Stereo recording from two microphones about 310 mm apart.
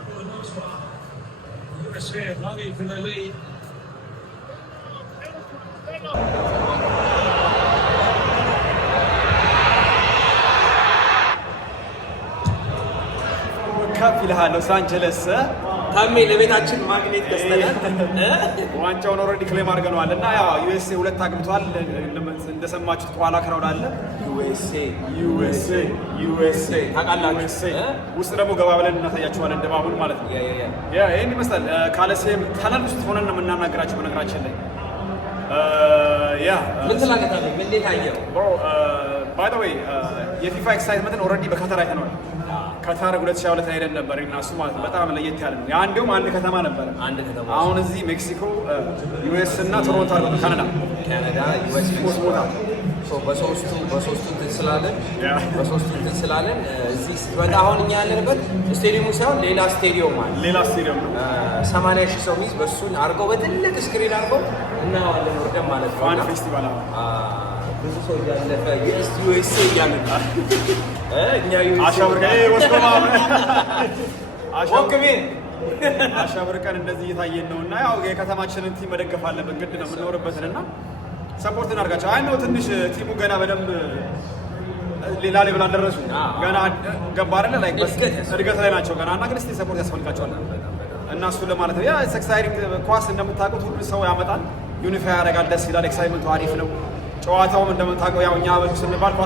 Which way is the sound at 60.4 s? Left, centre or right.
Centre.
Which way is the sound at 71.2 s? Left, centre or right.
Centre.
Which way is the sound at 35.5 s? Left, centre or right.
Centre.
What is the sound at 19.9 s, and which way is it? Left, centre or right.
A man's voice, centre.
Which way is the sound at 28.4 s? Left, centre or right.
Centre.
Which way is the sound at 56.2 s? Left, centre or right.
Centre.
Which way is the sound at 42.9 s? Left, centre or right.
Centre.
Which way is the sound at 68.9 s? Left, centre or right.
Centre.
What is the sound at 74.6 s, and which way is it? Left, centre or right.
A man's voice, centre.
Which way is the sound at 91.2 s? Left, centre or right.
Centre.